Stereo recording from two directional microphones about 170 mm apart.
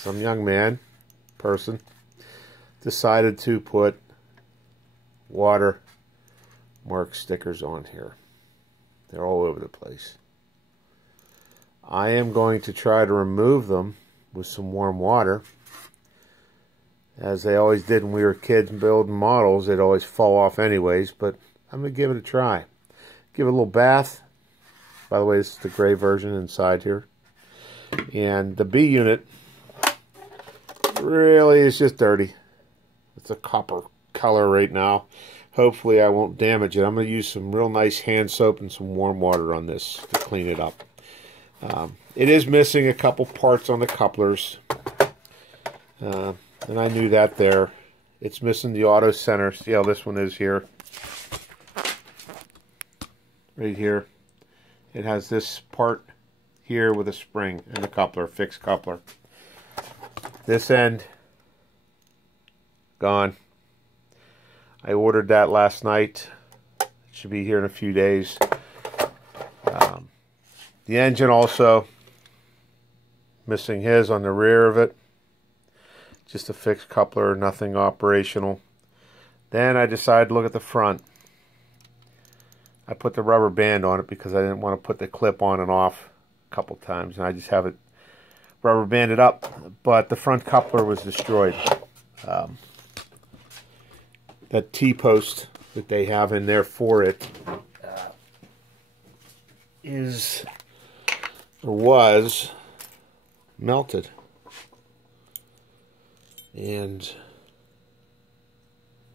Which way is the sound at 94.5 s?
35° right (ahead or behind).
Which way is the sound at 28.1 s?
30° right (ahead or behind).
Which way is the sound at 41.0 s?
40° right (ahead or behind).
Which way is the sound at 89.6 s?
10° right (ahead or behind).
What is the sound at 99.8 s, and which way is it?
Speech, 70° right (ahead or behind).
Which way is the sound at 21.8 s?
20° right (ahead or behind).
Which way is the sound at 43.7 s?
40° right (ahead or behind).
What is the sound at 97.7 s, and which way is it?
Dog, 45° right (ahead or behind).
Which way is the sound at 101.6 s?
30° right (ahead or behind).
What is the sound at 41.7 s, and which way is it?
Speech, 45° right (ahead or behind).